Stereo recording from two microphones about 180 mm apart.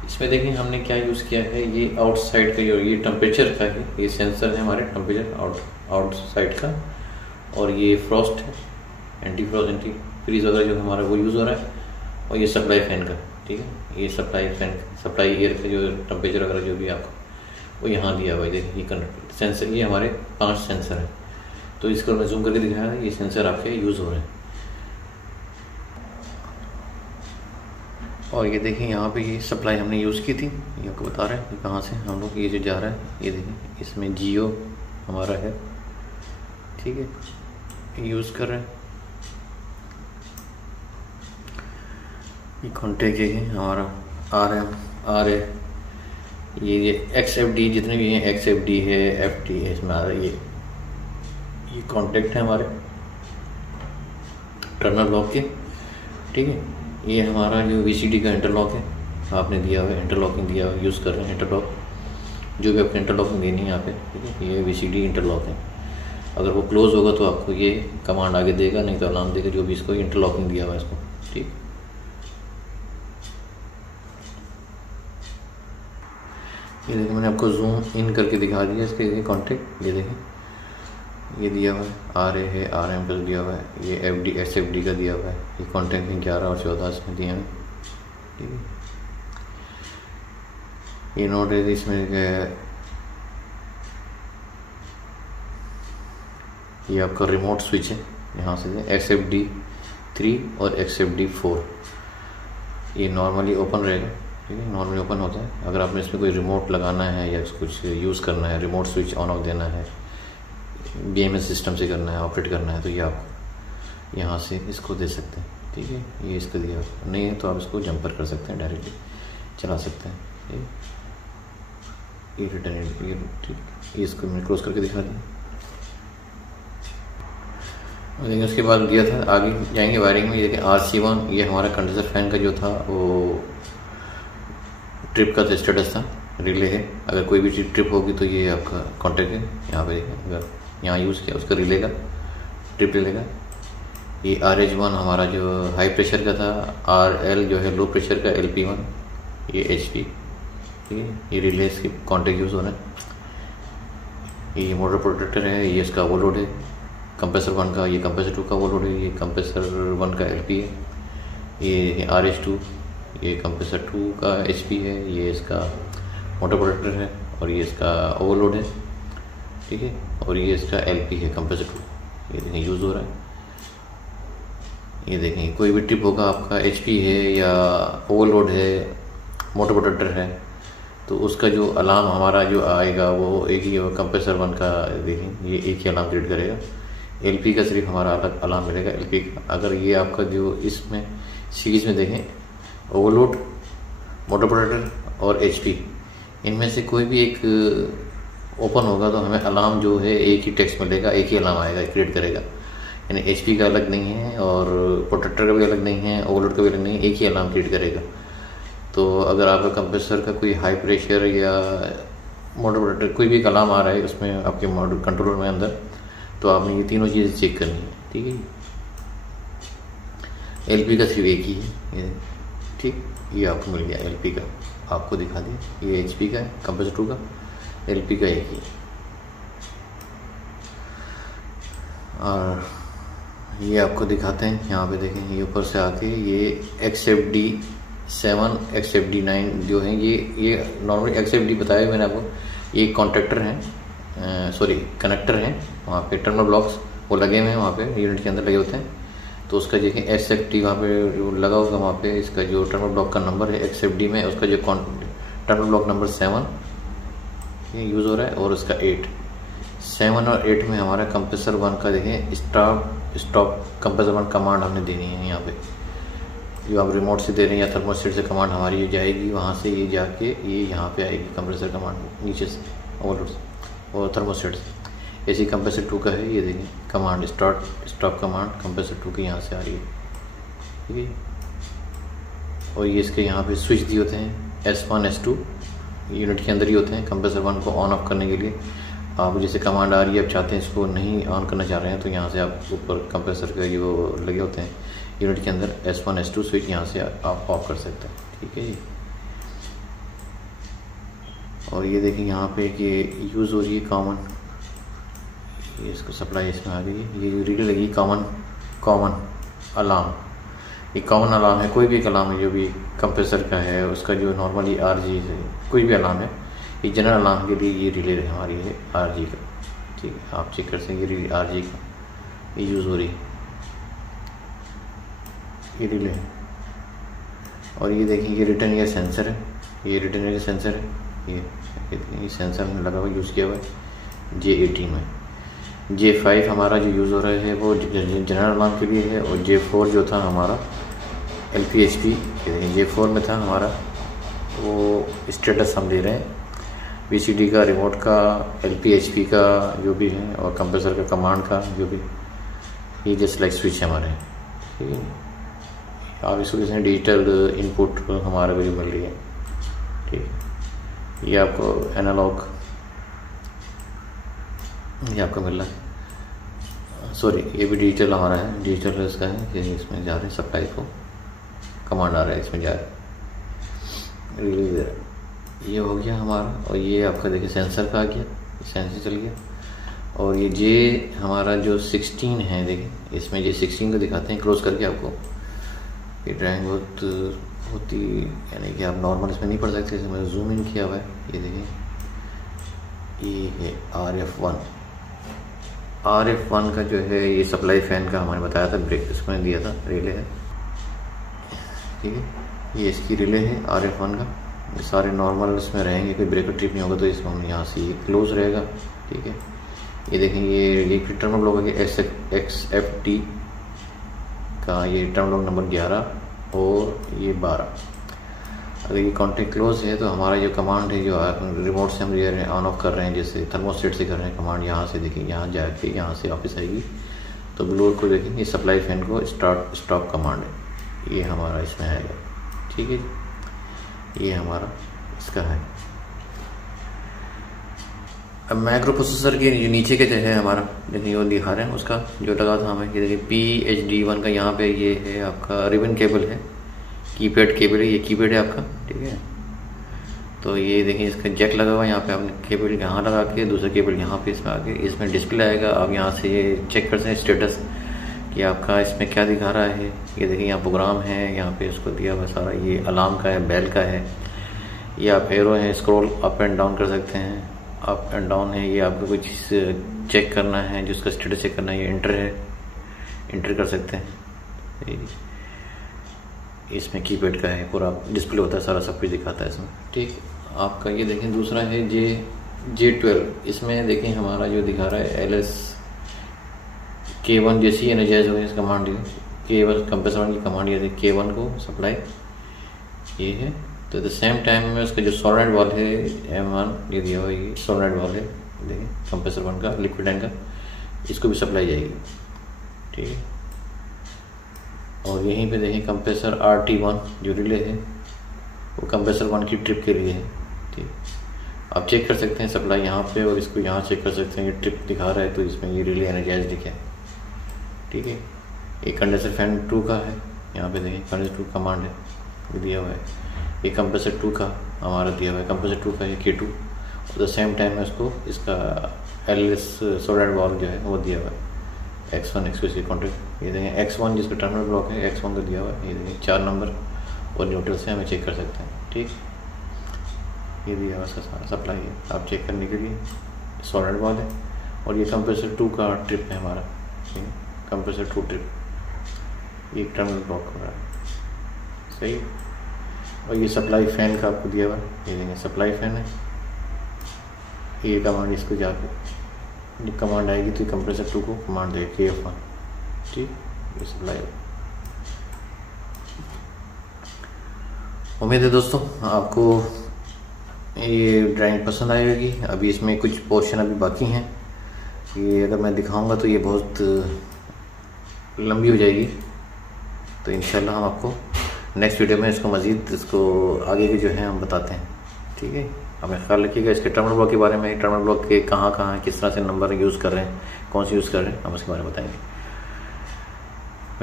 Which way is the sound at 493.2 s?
30° left (ahead or behind).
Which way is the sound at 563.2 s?
25° left (ahead or behind).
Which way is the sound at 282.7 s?
25° left (ahead or behind).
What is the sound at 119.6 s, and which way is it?
Speech, 25° left (ahead or behind).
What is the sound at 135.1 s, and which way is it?
A man's voice, 25° left (ahead or behind).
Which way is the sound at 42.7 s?
10° left (ahead or behind).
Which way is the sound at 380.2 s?
25° left (ahead or behind).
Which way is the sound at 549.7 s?
30° left (ahead or behind).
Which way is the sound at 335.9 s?
25° left (ahead or behind).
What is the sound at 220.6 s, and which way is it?
Speech, 25° left (ahead or behind).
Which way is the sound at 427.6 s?
25° left (ahead or behind).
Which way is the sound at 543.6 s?
30° left (ahead or behind).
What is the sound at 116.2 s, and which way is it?
A man's voice, 25° left (ahead or behind).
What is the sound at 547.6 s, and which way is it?
Speech, 30° left (ahead or behind).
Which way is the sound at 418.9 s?
20° left (ahead or behind).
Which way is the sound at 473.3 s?
10° left (ahead or behind).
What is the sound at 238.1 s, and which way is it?
Speech, 20° left (ahead or behind).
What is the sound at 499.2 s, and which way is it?
Speech, 30° left (ahead or behind).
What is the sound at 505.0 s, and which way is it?
Speech, 25° left (ahead or behind).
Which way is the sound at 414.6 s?
25° left (ahead or behind).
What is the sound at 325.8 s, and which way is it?
Speech, 20° left (ahead or behind).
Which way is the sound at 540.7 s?
30° left (ahead or behind).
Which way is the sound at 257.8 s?
25° left (ahead or behind).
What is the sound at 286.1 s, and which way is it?
Speech, 25° left (ahead or behind).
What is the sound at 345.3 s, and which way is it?
A man's voice, 15° left (ahead or behind).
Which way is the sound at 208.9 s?
25° left (ahead or behind).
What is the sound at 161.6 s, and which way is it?
Speech, 25° left (ahead or behind).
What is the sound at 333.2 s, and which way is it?
A man's voice, 25° left (ahead or behind).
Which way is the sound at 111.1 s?
25° left (ahead or behind).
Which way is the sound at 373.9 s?
25° left (ahead or behind).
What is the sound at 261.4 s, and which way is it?
Speech, 25° left (ahead or behind).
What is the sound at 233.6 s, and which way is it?
Speech, 20° left (ahead or behind).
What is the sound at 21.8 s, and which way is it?
A man's voice, 30° left (ahead or behind).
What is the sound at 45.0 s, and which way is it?
A man's voice, 30° left (ahead or behind).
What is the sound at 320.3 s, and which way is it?
Speech, 25° left (ahead or behind).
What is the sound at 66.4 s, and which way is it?
A man's voice, 35° left (ahead or behind).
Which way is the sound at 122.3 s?
25° left (ahead or behind).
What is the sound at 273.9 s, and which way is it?
Speech, 25° left (ahead or behind).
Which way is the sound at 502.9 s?
30° left (ahead or behind).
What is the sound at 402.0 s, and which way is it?
Speech, 20° left (ahead or behind).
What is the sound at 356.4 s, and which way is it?
Speech, 25° left (ahead or behind).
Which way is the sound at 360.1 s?
25° left (ahead or behind).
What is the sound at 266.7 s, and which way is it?
Speech, 25° left (ahead or behind).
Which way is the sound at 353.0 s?
20° left (ahead or behind).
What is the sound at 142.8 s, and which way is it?
Speech, 25° left (ahead or behind).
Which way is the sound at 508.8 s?
30° left (ahead or behind).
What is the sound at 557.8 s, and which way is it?
Speech, 25° left (ahead or behind).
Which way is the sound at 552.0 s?
30° left (ahead or behind).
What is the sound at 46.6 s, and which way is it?
Speech, 35° left (ahead or behind).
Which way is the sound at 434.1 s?
20° left (ahead or behind).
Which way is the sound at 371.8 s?
25° left (ahead or behind).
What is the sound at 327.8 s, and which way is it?
Speech, 20° left (ahead or behind).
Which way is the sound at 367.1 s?
25° left (ahead or behind).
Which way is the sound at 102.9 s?
25° left (ahead or behind).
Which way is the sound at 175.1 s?
25° left (ahead or behind).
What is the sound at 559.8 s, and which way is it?
Speech, 25° left (ahead or behind).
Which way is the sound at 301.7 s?
25° left (ahead or behind).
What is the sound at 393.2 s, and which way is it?
Speech, 20° left (ahead or behind).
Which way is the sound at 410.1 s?
20° left (ahead or behind).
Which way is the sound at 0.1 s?
35° left (ahead or behind).